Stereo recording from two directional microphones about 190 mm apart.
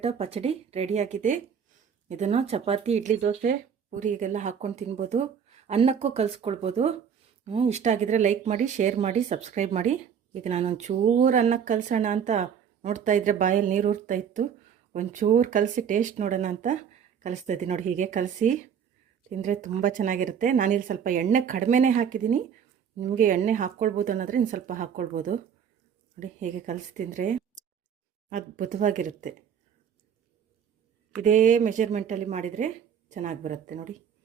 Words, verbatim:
ಪಚ್ಚಡಿ ರೆಡಿಯಾಗಿದೆ. ಇದನ್ನು ಚಪಾತಿ, ಇಡ್ಲಿ, ದೋಸೆ, ಪೂರಿಗೆಲ್ಲ ಹಾಕ್ಕೊಂಡು ತಿನ್ಬೋದು, ಅನ್ನಕ್ಕೂ ಕಲಿಸ್ಕೊಳ್ಬೋದು. ಇಷ್ಟ ಆಗಿದ್ರೆ ಲೈಕ್ ಮಾಡಿ, ಶೇರ್ ಮಾಡಿ, ಸಬ್ಸ್ಕ್ರೈಬ್ ಮಾಡಿ. ಈಗ ನಾನೊಂದು ಚೂರು ಅನ್ನಕ್ಕೆ ಕಲಿಸೋಣ ಅಂತ ನೋಡ್ತಾ ಇದ್ದರೆ ಬಾಯಲ್ಲಿ ನೀರು ಉರ್ತಾ ಇತ್ತು. ಒಂಚೂರು ಕಲಸಿ ಟೇಸ್ಟ್ ನೋಡೋಣ ಅಂತ ಕಲಿಸ್ತಾ ಇದ್ದೀನಿ. ನೋಡಿ, ಹೀಗೆ ಕಲಸಿ ತಿಂದರೆ ತುಂಬ ಚೆನ್ನಾಗಿರುತ್ತೆ. ನಾನಿಲ್ಲಿ ಸ್ವಲ್ಪ ಎಣ್ಣೆ ಕಡಿಮೆನೇ ಹಾಕಿದ್ದೀನಿ. ನಿಮಗೆ ಎಣ್ಣೆ ಹಾಕ್ಕೊಳ್ಬೋದು ಅನ್ನೋದ್ರೆ ಇನ್ನು ಸ್ವಲ್ಪ ಹಾಕ್ಕೊಳ್ಬೋದು. ನೋಡಿ, ಹೀಗೆ ಕಲಸಿ ತಿಂದರೆ ಅದ್ಭುತವಾಗಿರುತ್ತೆ. ಇದೇ ಮೆಜರ್ಮೆಂಟಲ್ಲಿ ಮಾಡಿದರೆ ಚೆನ್ನಾಗಿ ಬರುತ್ತೆ ನೋಡಿ.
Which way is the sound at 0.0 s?
30° right (ahead or behind).